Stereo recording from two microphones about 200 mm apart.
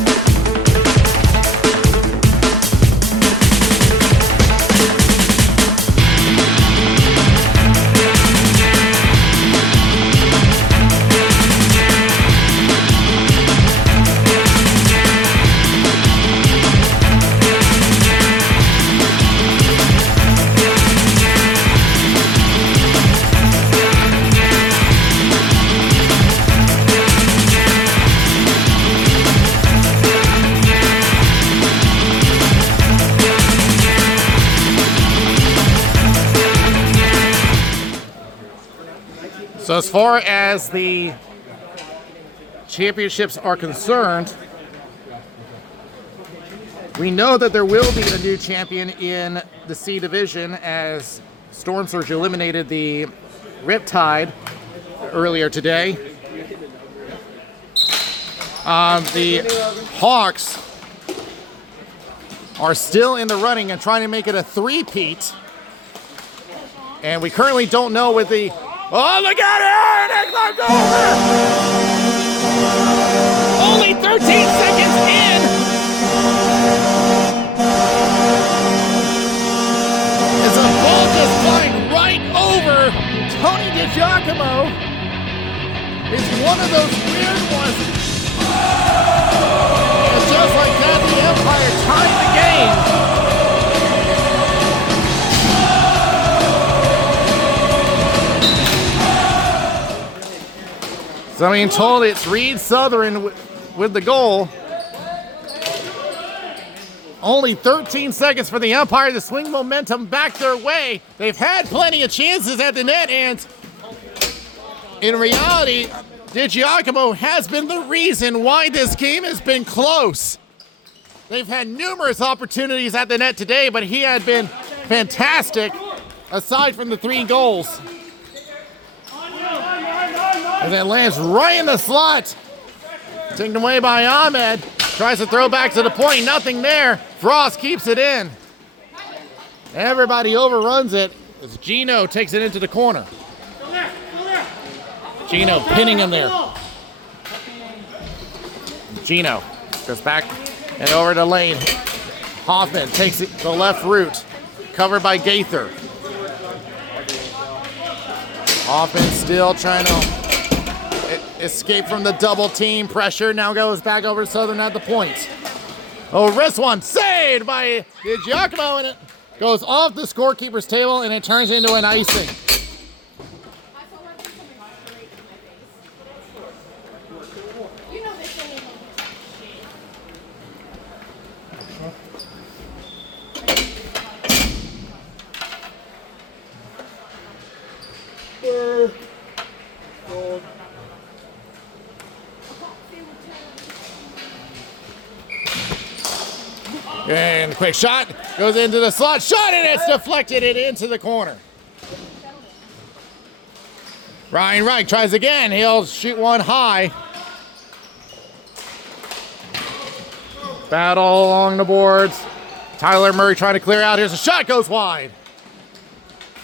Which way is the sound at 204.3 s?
40° left (ahead or behind).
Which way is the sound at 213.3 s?
10° left (ahead or behind).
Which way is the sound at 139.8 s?
15° right (ahead or behind).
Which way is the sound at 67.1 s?
10° left (ahead or behind).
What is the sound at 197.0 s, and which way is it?
Speech, 30° left (ahead or behind).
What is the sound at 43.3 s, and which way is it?
Speech, 5° left (ahead or behind).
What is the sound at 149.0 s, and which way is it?
Speech, 10° right (ahead or behind).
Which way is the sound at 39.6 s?
Centre (ahead or behind).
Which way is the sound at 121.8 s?
Centre (ahead or behind).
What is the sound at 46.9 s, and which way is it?
Speech, 15° left (ahead or behind).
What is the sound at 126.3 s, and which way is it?
Speech, 25° right (ahead or behind).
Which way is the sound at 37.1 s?
Centre (ahead or behind).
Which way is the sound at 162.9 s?
5° right (ahead or behind).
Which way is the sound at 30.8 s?
Centre (ahead or behind).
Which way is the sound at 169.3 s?
30° right (ahead or behind).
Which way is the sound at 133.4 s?
10° right (ahead or behind).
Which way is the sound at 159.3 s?
20° left (ahead or behind).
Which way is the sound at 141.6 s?
40° right (ahead or behind).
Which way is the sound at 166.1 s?
10° left (ahead or behind).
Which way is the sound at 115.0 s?
25° left (ahead or behind).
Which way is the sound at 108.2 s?
10° right (ahead or behind).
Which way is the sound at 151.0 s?
15° left (ahead or behind).